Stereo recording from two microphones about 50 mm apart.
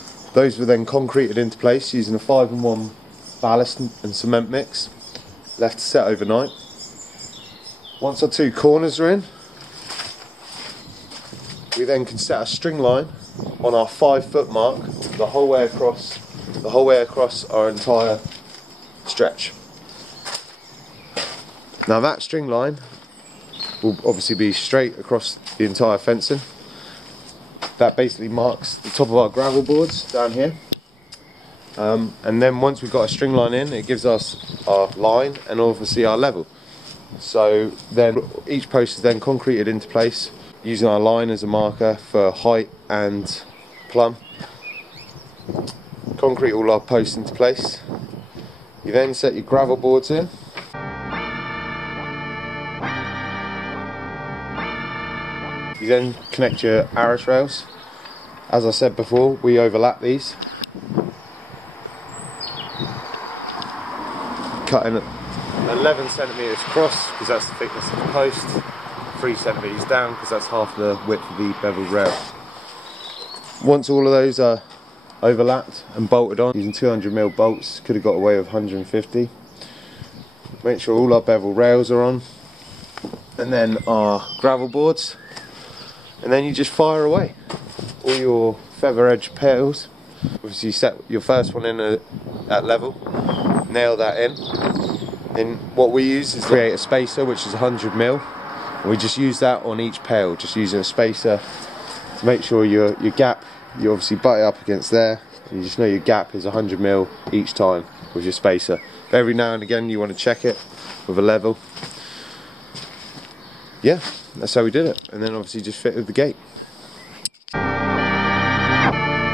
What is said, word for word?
Those were then concreted into place using a five and one ballast and cement mix, left to set overnight. Once our two corners are in, we then can set a string line on our five foot mark the whole way across the whole way across our entire stretch. Now that string line will obviously be straight across the entire fencing. That basically marks the top of our gravel boards down here. Um, and then once we've got a string line in, it gives us our line and obviously our level. So then each post is then concreted into place using our line as a marker for height and plumb. Concrete all our posts into place. You then set your gravel boards in. You then connect your arras rails. As I said before, we overlap these. Cutting eleven centimetres across because that's the thickness of the post, three centimetres down because that's half the width of the beveled rail. Once all of those are overlapped and bolted on using two hundred mil bolts, could have got away with one hundred fifty. Make sure all our bevel rails are on, and then our gravel boards, and then you just fire away all your feather edge petals. Obviously you set your first one in a, at level, nail that in, and what we use is to create a spacer which is one hundred mil. We just use that on each pail, just using a spacer to make sure your, your gap, you obviously butt it up against there, and you just know your gap is one hundred mil each time with your spacer. But every now and again you want to check it with a level. Yeah, that's how we did it, and then obviously just fit with the gate.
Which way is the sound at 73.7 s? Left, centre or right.
Centre.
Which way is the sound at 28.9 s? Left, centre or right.
Centre.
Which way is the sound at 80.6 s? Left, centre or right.
Centre.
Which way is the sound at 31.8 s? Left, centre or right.
Centre.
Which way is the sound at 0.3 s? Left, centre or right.
Centre.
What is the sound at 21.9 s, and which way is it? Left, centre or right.
Speech, centre.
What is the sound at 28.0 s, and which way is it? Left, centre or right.
Speech, centre.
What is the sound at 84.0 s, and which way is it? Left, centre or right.
Speech, centre.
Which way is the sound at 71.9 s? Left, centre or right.
Centre.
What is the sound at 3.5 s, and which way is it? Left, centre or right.
Speech, centre.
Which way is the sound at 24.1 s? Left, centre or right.
Centre.